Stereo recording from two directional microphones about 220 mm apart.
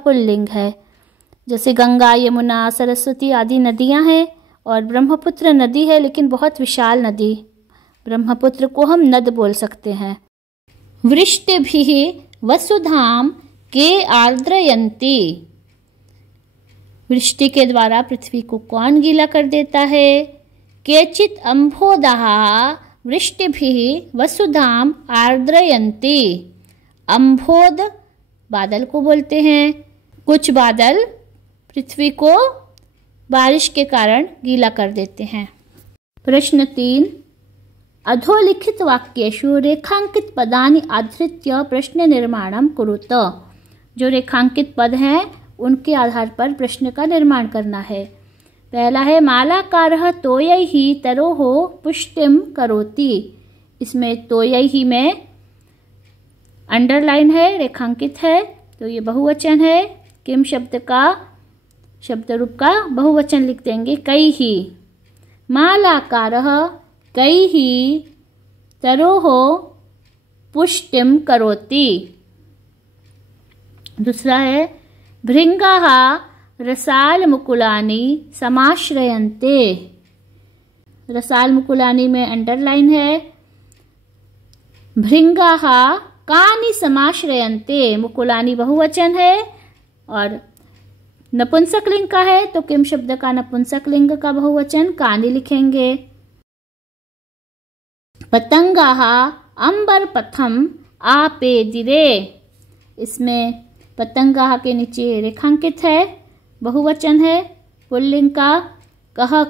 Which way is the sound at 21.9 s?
35° right (ahead or behind).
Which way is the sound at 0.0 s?
15° right (ahead or behind).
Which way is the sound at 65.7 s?
15° right (ahead or behind).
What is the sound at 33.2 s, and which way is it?
A woman's voice, 30° right (ahead or behind).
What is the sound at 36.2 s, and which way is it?
A woman's voice, 10° right (ahead or behind).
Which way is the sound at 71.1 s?
5° right (ahead or behind).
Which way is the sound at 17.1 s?
30° right (ahead or behind).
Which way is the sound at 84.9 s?
20° right (ahead or behind).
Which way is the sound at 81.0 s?
20° right (ahead or behind).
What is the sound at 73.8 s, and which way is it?
A woman's voice, 5° right (ahead or behind).